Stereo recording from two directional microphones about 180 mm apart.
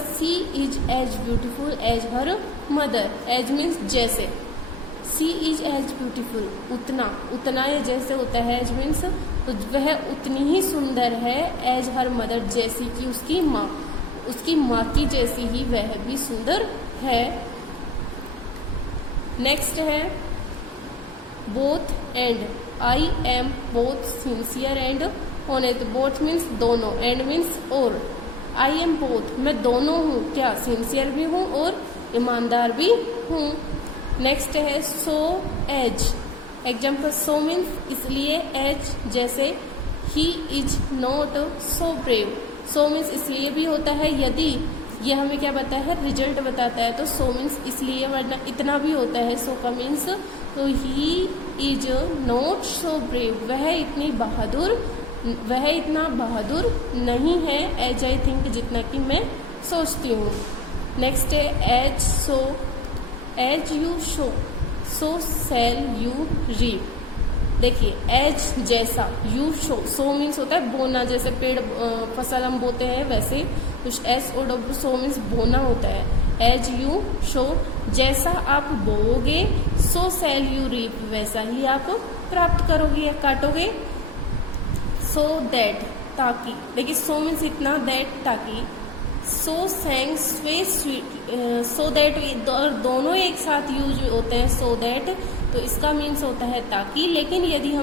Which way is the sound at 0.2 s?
30° left (ahead or behind).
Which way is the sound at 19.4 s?
25° left (ahead or behind).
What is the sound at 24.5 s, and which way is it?
A woman's voice, 30° left (ahead or behind).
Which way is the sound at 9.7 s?
25° left (ahead or behind).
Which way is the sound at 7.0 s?
25° left (ahead or behind).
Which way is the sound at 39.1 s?
30° left (ahead or behind).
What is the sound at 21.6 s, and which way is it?
A woman's voice, 25° left (ahead or behind).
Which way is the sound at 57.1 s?
30° left (ahead or behind).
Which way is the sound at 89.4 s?
35° left (ahead or behind).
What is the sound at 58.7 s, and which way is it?
A woman's voice, 30° left (ahead or behind).